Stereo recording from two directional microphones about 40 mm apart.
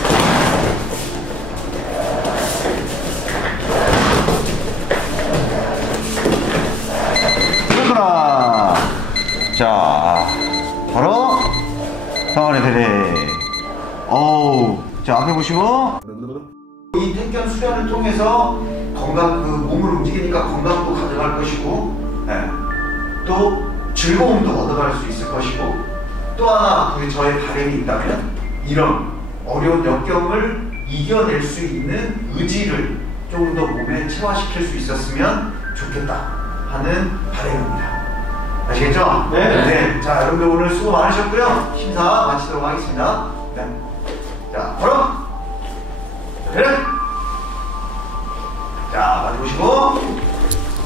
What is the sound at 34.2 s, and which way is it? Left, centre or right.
A man's voice, left.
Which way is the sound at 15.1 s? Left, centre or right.
Left.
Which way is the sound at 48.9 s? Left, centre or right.
Left.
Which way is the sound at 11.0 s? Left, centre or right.
Centre.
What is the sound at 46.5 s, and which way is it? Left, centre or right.
Speech, left.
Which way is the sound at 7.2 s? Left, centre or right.
Left.